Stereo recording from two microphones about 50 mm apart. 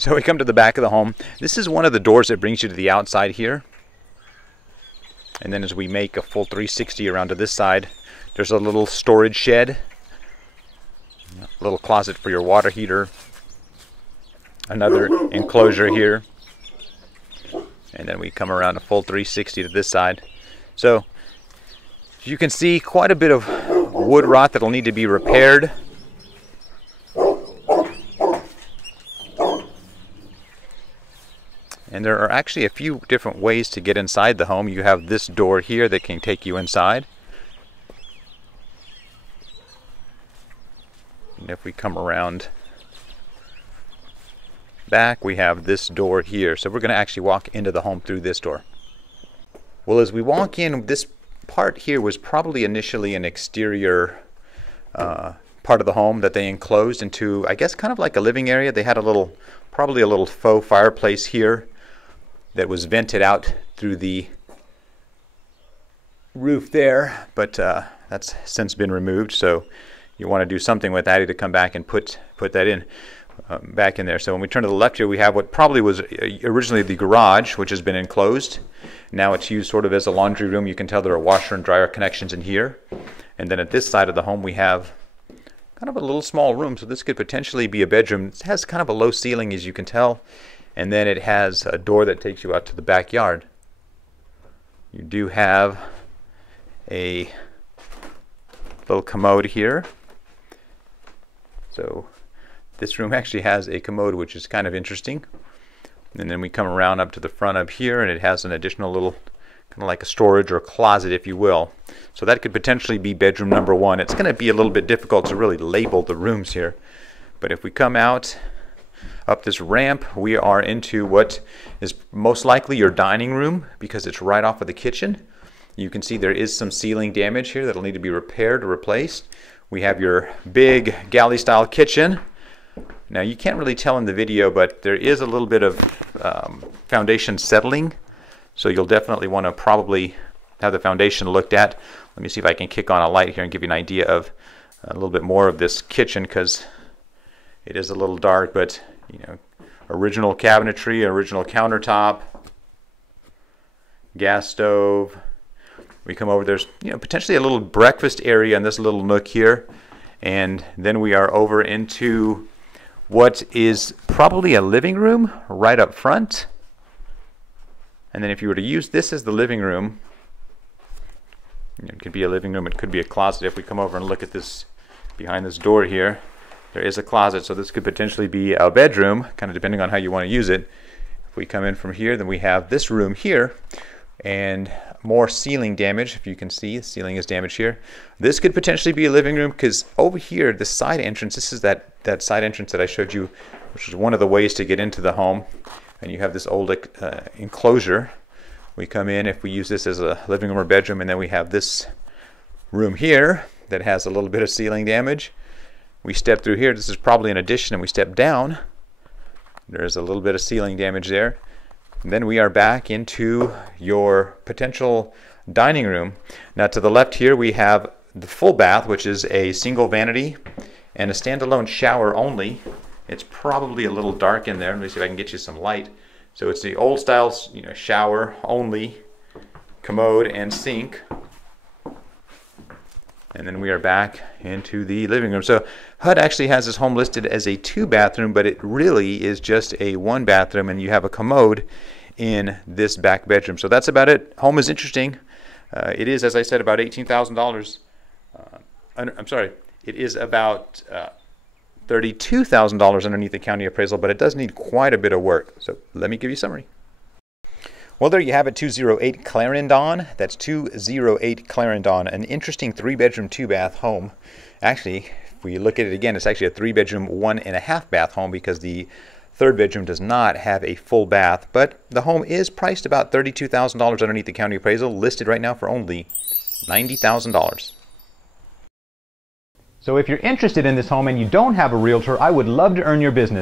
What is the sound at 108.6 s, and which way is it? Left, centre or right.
Speech, centre.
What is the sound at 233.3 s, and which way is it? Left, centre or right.
Speech, centre.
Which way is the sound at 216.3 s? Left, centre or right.
Centre.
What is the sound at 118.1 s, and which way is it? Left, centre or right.
Speech, centre.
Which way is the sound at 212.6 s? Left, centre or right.
Centre.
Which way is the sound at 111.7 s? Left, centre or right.
Centre.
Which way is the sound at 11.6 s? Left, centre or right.
Centre.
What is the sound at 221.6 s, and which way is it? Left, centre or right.
Speech, centre.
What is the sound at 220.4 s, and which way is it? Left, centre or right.
Speech, centre.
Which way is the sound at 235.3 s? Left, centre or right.
Centre.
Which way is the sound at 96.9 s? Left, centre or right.
Centre.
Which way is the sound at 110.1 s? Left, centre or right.
Centre.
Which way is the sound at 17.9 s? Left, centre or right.
Centre.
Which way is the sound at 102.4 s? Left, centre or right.
Left.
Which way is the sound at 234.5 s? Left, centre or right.
Centre.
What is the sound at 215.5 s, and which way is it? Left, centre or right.
Speech, centre.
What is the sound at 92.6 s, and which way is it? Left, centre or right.
Speech, centre.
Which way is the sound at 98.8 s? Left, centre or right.
Centre.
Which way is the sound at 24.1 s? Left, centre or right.
Centre.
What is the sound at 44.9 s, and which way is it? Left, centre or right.
Speech, centre.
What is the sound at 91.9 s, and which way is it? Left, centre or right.
Speech, left.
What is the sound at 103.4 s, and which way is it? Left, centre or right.
Speech, centre.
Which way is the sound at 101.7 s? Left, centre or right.
Left.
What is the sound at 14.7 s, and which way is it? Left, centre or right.
Speech, left.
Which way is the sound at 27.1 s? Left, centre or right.
Left.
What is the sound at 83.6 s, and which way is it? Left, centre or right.
Speech, left.